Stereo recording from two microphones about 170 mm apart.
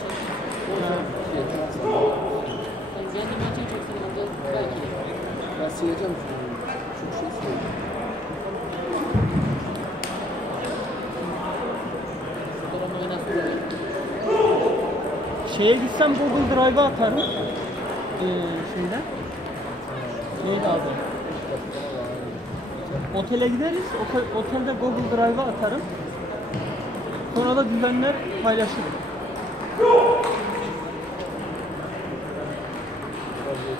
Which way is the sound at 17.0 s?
25° right (ahead or behind).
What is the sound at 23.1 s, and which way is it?
Speech, 25° right (ahead or behind).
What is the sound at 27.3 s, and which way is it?
Speech, 25° right (ahead or behind).